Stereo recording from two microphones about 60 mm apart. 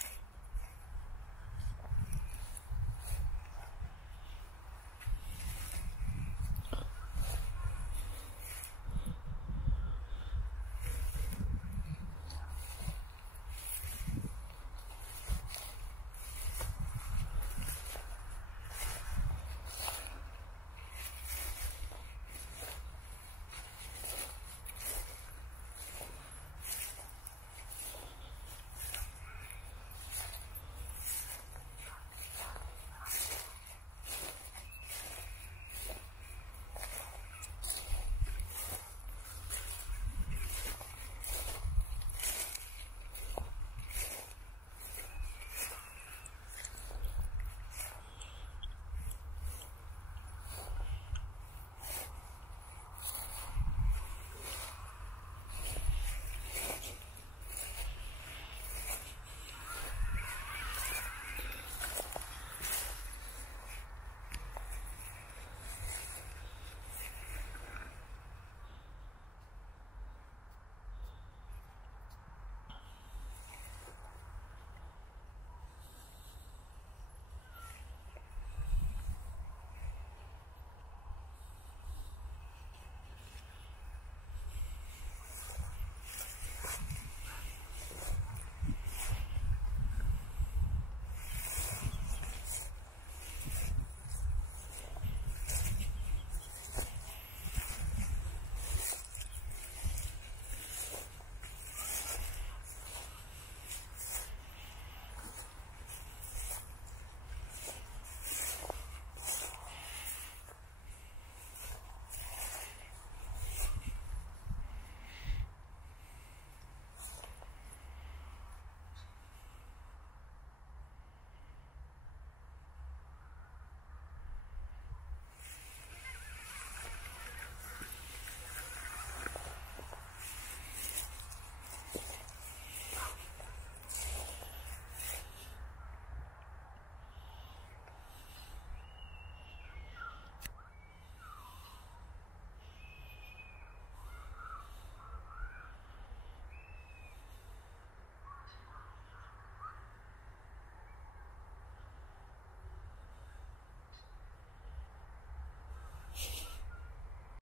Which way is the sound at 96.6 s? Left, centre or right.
Left.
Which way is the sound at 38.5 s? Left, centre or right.
Left.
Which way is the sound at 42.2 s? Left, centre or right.
Left.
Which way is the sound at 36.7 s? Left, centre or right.
Left.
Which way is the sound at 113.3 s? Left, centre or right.
Left.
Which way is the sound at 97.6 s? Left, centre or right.
Left.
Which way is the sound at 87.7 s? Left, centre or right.
Left.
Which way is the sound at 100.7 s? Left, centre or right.
Left.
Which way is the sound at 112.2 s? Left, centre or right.
Left.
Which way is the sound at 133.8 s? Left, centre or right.
Left.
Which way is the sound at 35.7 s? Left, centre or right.
Left.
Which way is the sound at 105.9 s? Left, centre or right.
Left.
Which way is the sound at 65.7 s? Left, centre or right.
Left.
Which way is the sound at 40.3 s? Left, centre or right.
Left.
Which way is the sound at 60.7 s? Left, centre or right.
Left.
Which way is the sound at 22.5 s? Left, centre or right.
Left.